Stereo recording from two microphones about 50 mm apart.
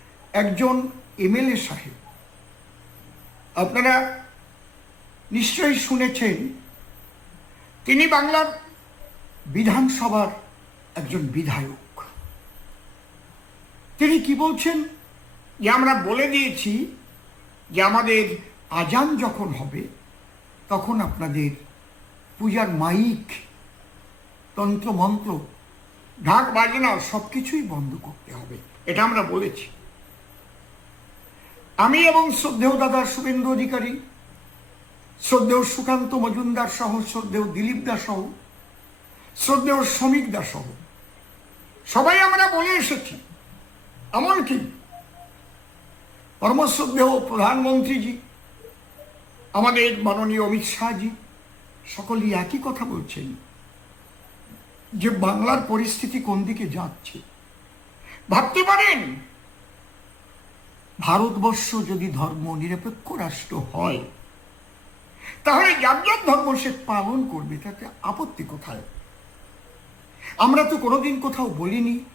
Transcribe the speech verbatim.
একজন এমএলএ সাহেব, আপনারা নিশ্চয়ই শুনেছেন তিনি বাংলার বিধানসভার একজন বিধায়ক। তিনি কি বলছেন যে আমরা বলে দিয়েছি যে আমাদের আজান যখন হবে তখন আপনাদের পূজার মাইক, তন্ত্রমন্ত্র, ঢাক বাজনা সব কিছুই বন্ধ করতে হবে, এটা আমরা বলেছি। আমি এবং শ্রদ্ধেয় দাদা শুভেন্দু অধিকারী, শ্রদ্ধেয় সুকান্ত মজুমদার সহ, শ্রদ্ধেয় দিলীপ দাস সহ, শ্রদ্ধেয় শ্রমিক দাস সহ সবাই আমরা বলে এসেছি। এমনকি পরমশ্রদ্ধেয় প্রধানমন্ত্রীজি, আমাদের মাননীয় অমিত শাহজি সকলেই একই কথা বলছেন যে বাংলার পরিস্থিতি কোন দিকে যাচ্ছে। ভাবতে পারেন ভারতবর্ষ যদি ধর্ম নিরপেক্ষ রাষ্ট্র হয় তাহলে যার যার ধর্ম সে পালন করবে, তাতে আপত্তি কোথায়? আমরা তো কোনোদিন কোথাও বলিনি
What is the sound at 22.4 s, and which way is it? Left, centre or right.
A man's voice, centre.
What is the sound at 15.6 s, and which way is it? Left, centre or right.
A man's voice, centre.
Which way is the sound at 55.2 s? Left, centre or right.
Centre.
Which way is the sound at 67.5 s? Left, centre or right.
Centre.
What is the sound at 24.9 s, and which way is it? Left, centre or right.
A man's voice, centre.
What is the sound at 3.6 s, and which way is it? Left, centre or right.
A man's voice, centre.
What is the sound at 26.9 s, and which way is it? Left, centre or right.
Speech, left.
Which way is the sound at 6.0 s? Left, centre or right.
Left.